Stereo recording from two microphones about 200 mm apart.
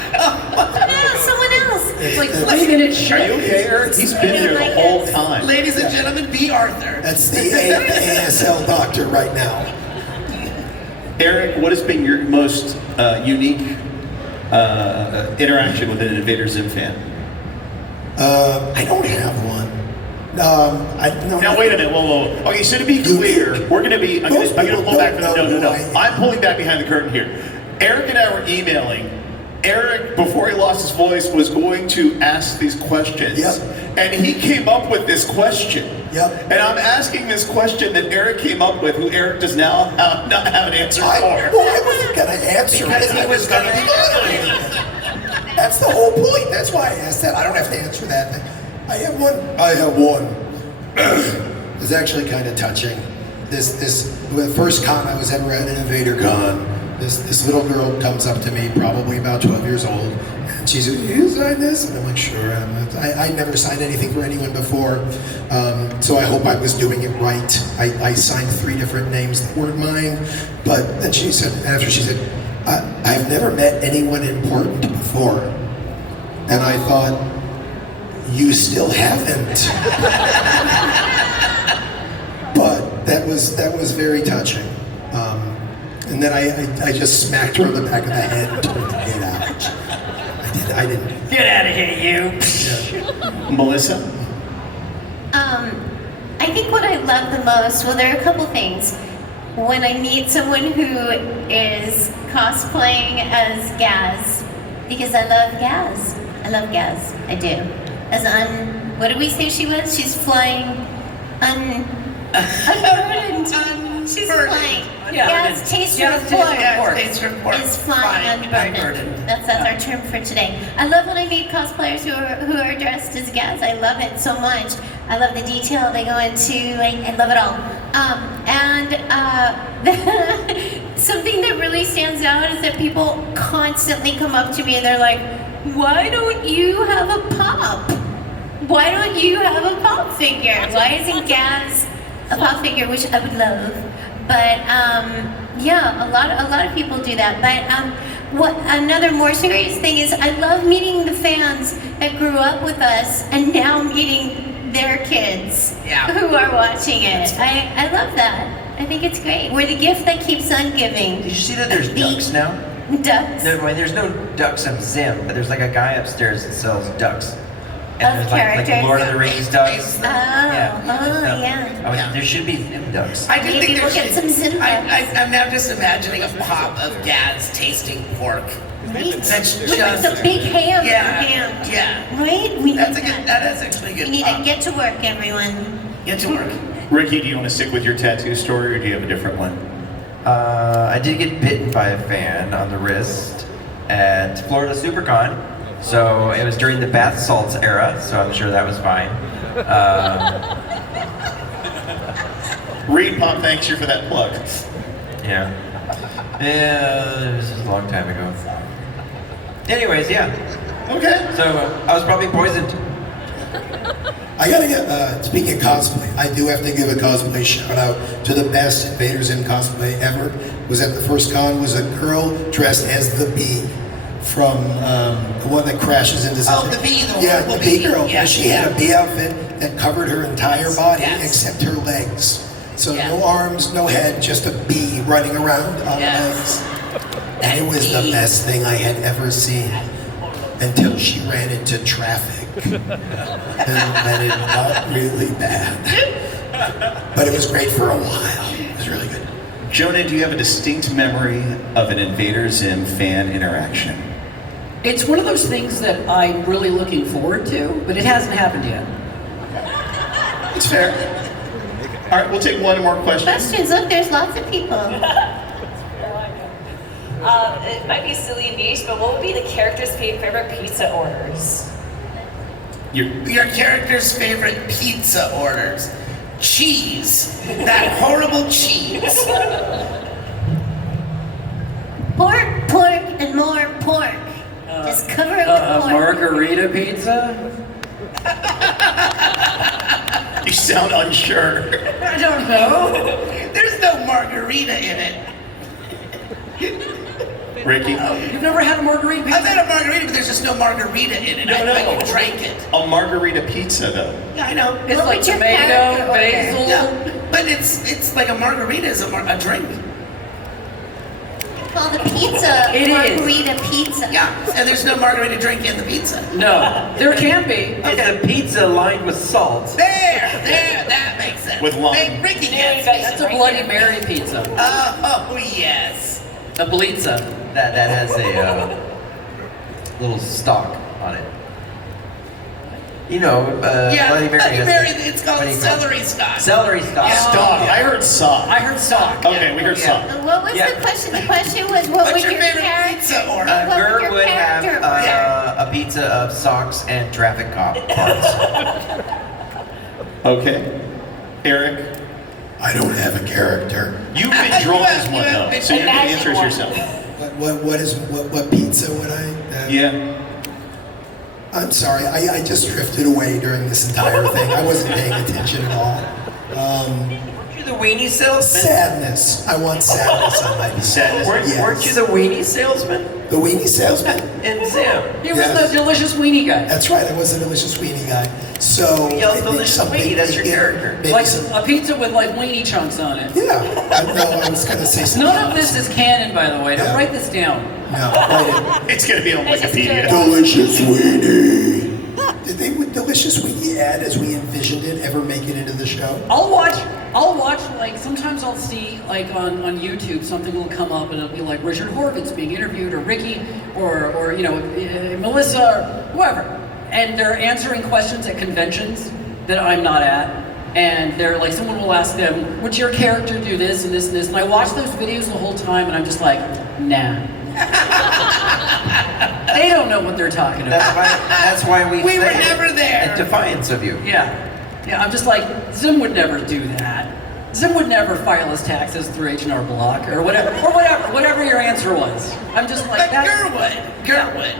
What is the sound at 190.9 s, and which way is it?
A man's voice, 45° left (ahead or behind).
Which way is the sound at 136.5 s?
45° left (ahead or behind).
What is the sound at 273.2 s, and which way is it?
A woman's voice, 45° left (ahead or behind).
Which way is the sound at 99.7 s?
45° left (ahead or behind).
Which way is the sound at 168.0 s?
45° left (ahead or behind).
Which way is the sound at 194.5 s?
45° left (ahead or behind).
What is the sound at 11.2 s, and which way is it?
A woman's voice, 45° left (ahead or behind).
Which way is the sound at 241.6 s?
45° left (ahead or behind).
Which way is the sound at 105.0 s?
45° left (ahead or behind).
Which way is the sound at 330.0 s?
40° left (ahead or behind).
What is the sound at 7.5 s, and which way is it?
A woman's voice, 45° left (ahead or behind).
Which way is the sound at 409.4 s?
45° left (ahead or behind).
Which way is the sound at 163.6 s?
45° left (ahead or behind).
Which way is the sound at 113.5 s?
45° left (ahead or behind).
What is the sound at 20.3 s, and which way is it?
A man's voice, 40° left (ahead or behind).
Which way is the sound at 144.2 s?
45° left (ahead or behind).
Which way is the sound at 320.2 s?
45° left (ahead or behind).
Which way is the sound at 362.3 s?
45° left (ahead or behind).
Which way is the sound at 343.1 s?
45° left (ahead or behind).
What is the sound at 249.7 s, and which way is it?
A man's voice, 45° left (ahead or behind).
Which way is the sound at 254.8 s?
45° left (ahead or behind).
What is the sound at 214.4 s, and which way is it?
A man's voice, 45° left (ahead or behind).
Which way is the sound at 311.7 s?
45° left (ahead or behind).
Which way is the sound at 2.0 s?
40° left (ahead or behind).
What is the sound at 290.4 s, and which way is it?
A man's voice, 45° left (ahead or behind).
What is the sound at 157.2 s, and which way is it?
A woman's voice, 45° left (ahead or behind).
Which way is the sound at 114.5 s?
45° left (ahead or behind).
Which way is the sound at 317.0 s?
45° left (ahead or behind).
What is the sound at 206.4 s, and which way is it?
A man's voice, 45° left (ahead or behind).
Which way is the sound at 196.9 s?
45° left (ahead or behind).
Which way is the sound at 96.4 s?
45° left (ahead or behind).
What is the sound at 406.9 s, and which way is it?
A man's voice, 45° left (ahead or behind).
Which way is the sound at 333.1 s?
45° left (ahead or behind).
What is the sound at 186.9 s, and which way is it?
A man's voice, 45° left (ahead or behind).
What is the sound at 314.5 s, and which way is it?
A man's voice, 45° left (ahead or behind).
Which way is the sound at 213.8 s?
20° left (ahead or behind).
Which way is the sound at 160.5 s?
45° left (ahead or behind).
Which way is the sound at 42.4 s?
45° left (ahead or behind).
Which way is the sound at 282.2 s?
45° left (ahead or behind).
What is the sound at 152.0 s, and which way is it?
A woman's voice, 45° left (ahead or behind).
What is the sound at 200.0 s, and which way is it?
Snicker, 25° left (ahead or behind).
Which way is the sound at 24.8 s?
45° left (ahead or behind).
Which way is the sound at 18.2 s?
45° left (ahead or behind).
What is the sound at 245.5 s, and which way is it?
A man's voice, 45° left (ahead or behind).